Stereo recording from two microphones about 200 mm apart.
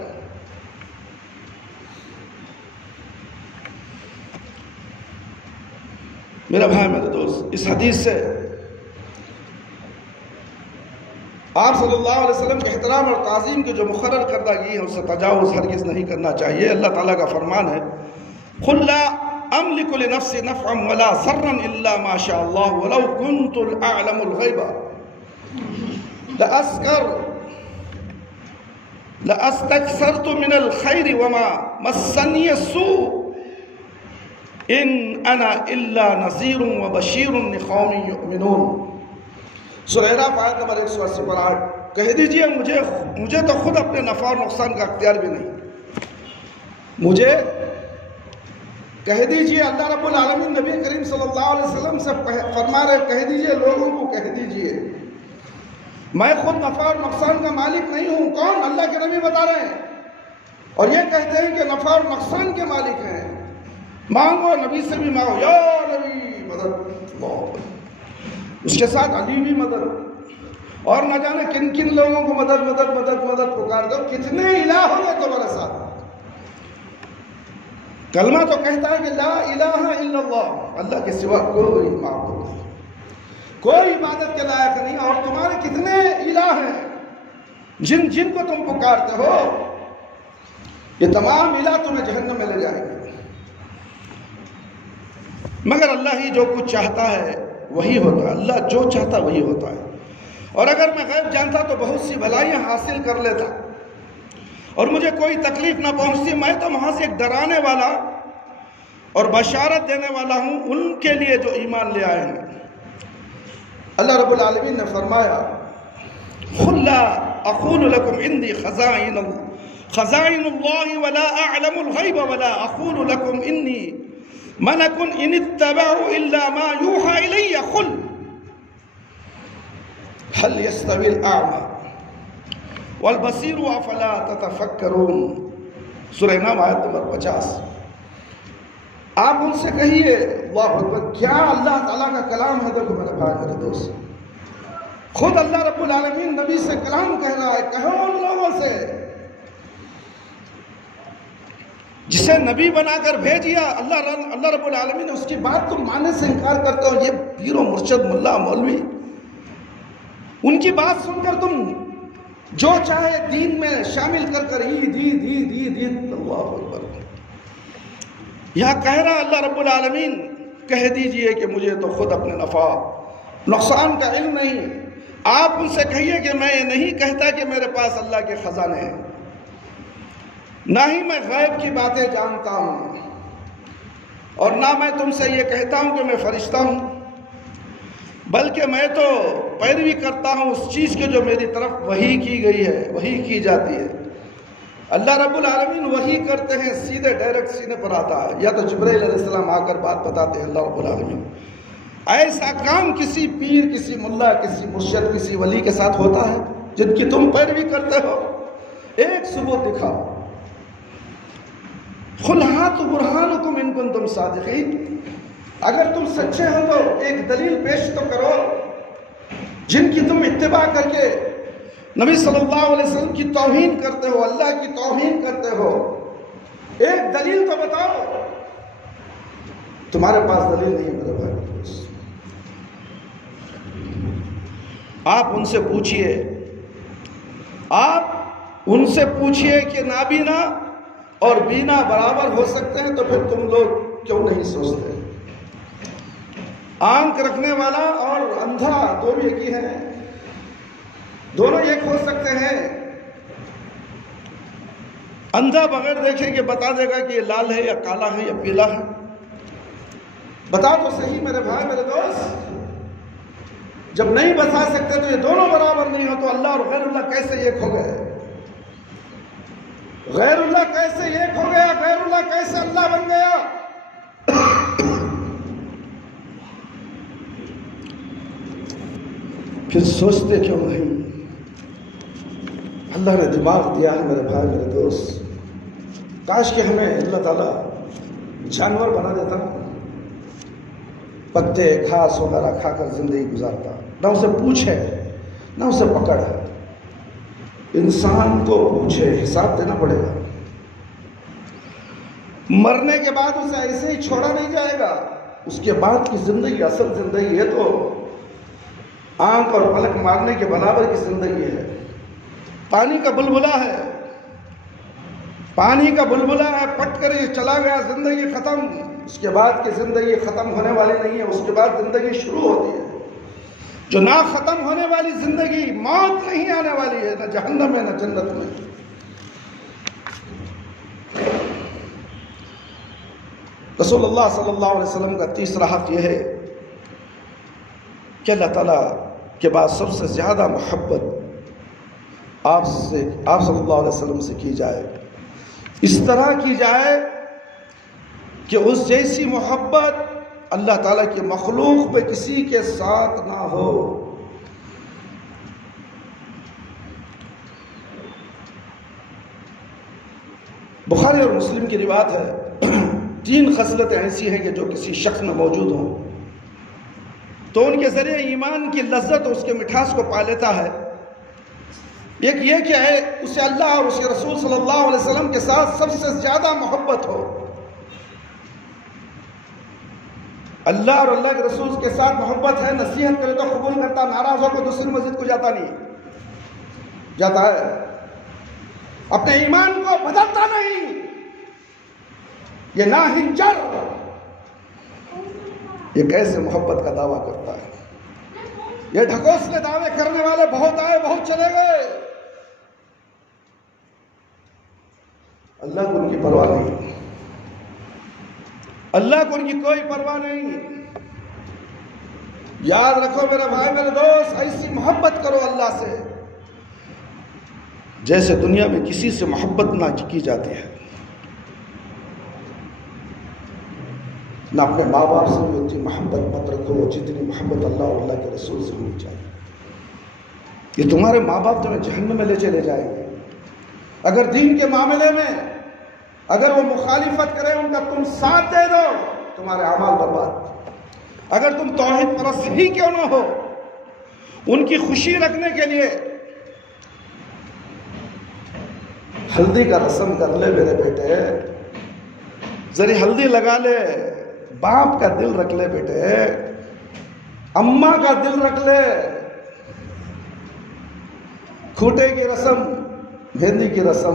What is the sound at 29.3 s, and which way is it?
A man's voice, 25° left (ahead or behind).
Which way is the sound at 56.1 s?
25° left (ahead or behind).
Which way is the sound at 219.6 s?
15° left (ahead or behind).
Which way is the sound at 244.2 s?
20° left (ahead or behind).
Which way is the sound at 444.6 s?
30° left (ahead or behind).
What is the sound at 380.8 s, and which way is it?
A woman's voice, 25° left (ahead or behind).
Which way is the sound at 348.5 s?
20° left (ahead or behind).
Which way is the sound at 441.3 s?
20° left (ahead or behind).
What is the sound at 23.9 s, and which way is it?
A man's voice, 25° left (ahead or behind).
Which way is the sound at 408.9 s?
30° left (ahead or behind).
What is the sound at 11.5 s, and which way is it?
A man's voice, 20° left (ahead or behind).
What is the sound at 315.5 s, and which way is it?
A man's voice, 25° left (ahead or behind).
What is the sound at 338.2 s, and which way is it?
A man's voice, 25° left (ahead or behind).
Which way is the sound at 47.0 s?
25° left (ahead or behind).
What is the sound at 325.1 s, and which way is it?
A man's voice, 25° left (ahead or behind).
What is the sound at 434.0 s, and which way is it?
A man's voice, 25° left (ahead or behind).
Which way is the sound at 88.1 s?
25° left (ahead or behind).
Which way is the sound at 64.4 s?
25° left (ahead or behind).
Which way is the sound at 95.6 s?
30° left (ahead or behind).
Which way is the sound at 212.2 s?
25° left (ahead or behind).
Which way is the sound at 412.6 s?
25° left (ahead or behind).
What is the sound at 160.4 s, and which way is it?
A man's voice, 25° left (ahead or behind).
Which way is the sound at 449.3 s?
20° left (ahead or behind).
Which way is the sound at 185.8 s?
30° left (ahead or behind).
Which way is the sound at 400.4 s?
25° left (ahead or behind).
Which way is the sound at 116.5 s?
25° left (ahead or behind).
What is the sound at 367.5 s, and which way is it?
A man's voice, 25° left (ahead or behind).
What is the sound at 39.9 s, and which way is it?
A man's voice, 25° left (ahead or behind).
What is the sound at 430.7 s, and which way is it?
A man's voice, 25° left (ahead or behind).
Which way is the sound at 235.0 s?
30° left (ahead or behind).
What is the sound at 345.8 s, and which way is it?
A man's voice, 20° left (ahead or behind).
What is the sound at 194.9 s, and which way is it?
A man's voice, 25° left (ahead or behind).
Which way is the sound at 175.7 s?
30° left (ahead or behind).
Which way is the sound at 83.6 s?
20° left (ahead or behind).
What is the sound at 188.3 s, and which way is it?
A man's voice, 30° left (ahead or behind).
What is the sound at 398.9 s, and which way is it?
A man's voice, 25° left (ahead or behind).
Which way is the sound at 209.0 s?
20° left (ahead or behind).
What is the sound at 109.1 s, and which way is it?
A man's voice, 30° left (ahead or behind).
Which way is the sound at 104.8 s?
30° left (ahead or behind).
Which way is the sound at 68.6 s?
25° left (ahead or behind).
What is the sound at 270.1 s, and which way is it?
A man's voice, 20° left (ahead or behind).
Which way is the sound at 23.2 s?
30° left (ahead or behind).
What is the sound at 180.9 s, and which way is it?
A man's voice, 30° left (ahead or behind).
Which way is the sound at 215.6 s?
20° left (ahead or behind).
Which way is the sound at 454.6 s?
35° left (ahead or behind).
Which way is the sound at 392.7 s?
20° left (ahead or behind).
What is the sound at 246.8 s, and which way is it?
A man's voice, 25° left (ahead or behind).